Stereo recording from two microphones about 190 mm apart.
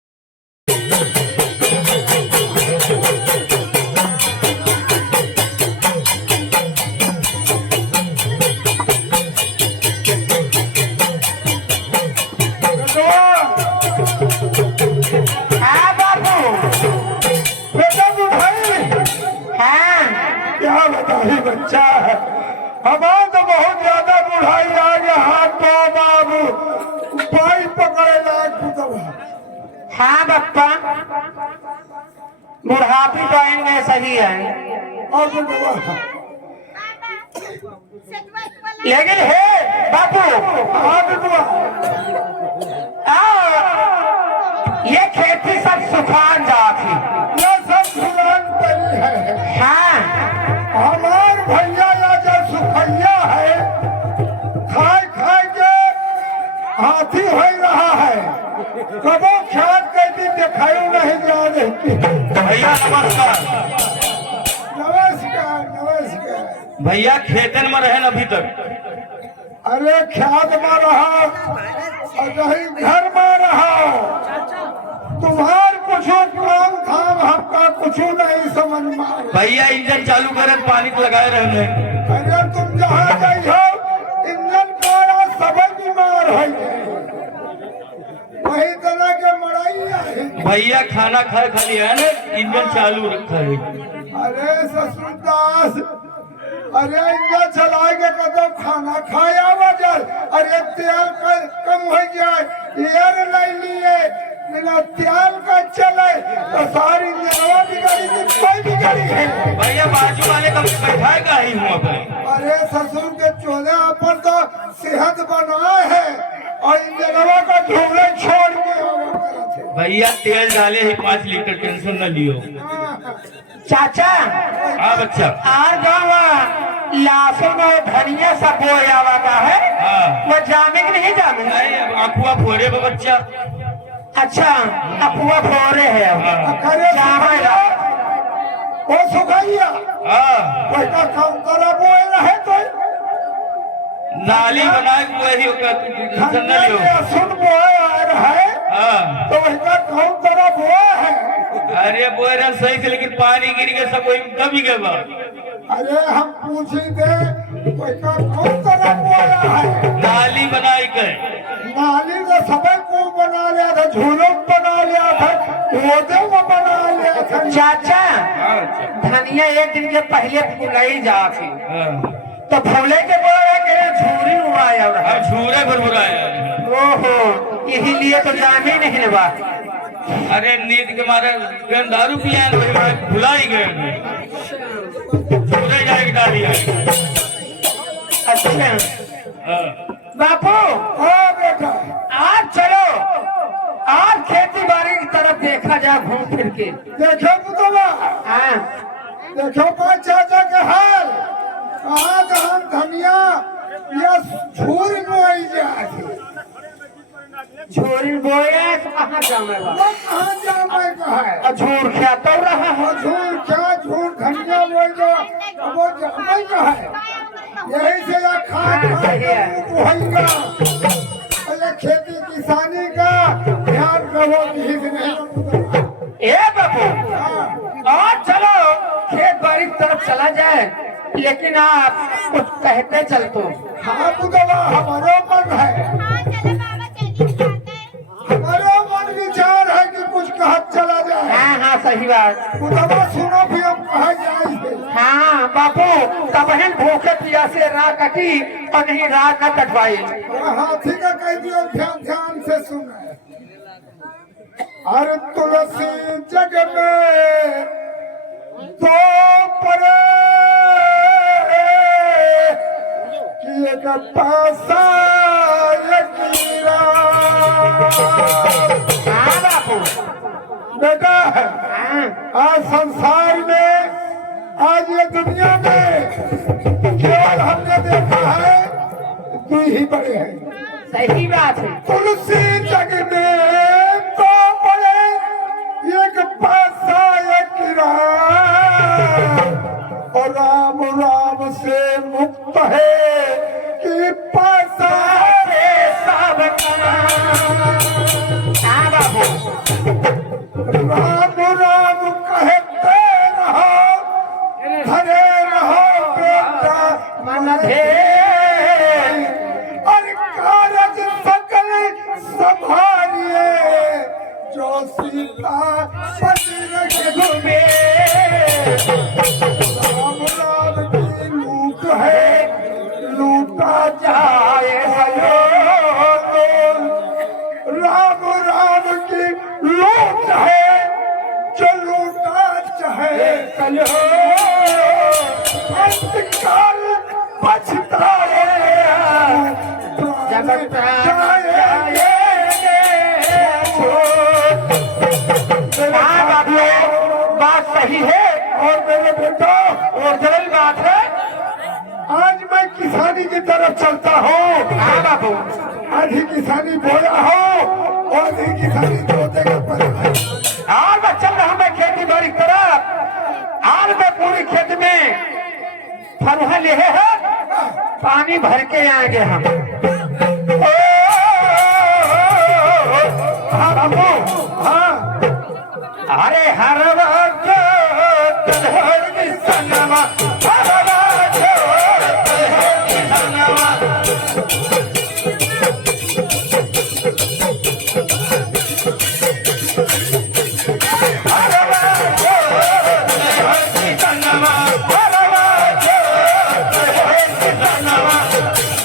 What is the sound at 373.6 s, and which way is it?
A man's voice, 40° right (ahead or behind).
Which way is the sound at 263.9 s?
40° right (ahead or behind).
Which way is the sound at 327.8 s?
40° right (ahead or behind).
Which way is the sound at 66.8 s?
40° right (ahead or behind).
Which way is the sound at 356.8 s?
40° right (ahead or behind).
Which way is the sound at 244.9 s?
40° right (ahead or behind).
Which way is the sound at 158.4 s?
40° right (ahead or behind).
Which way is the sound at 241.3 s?
40° right (ahead or behind).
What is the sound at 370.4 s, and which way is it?
Music, 40° right (ahead or behind).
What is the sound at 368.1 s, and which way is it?
A man's voice, 40° right (ahead or behind).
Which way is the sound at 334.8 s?
40° right (ahead or behind).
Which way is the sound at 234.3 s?
40° right (ahead or behind).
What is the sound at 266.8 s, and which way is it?
Music, 40° right (ahead or behind).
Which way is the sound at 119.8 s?
40° right (ahead or behind).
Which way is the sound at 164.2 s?
40° right (ahead or behind).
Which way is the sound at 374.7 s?
40° right (ahead or behind).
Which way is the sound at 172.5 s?
40° right (ahead or behind).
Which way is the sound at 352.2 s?
40° right (ahead or behind).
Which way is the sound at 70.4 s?
40° right (ahead or behind).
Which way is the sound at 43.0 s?
40° right (ahead or behind).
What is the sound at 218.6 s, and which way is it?
A man's voice, 40° right (ahead or behind).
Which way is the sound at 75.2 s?
40° right (ahead or behind).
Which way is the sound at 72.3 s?
40° right (ahead or behind).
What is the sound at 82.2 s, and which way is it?
Music, 40° right (ahead or behind).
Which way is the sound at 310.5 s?
40° right (ahead or behind).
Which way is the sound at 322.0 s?
40° right (ahead or behind).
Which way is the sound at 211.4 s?
40° right (ahead or behind).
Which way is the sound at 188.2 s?
40° right (ahead or behind).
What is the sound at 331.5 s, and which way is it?
Music, 40° right (ahead or behind).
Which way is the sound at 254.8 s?
40° right (ahead or behind).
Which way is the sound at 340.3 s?
40° right (ahead or behind).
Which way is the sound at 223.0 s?
40° right (ahead or behind).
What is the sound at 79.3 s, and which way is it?
A man's voice, 40° right (ahead or behind).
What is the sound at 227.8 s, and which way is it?
A man's voice, 40° right (ahead or behind).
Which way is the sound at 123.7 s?
40° right (ahead or behind).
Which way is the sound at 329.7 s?
40° right (ahead or behind).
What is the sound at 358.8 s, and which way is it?
A man's voice, 40° right (ahead or behind).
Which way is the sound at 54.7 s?
40° right (ahead or behind).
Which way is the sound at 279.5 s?
40° right (ahead or behind).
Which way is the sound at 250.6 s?
15° right (ahead or behind).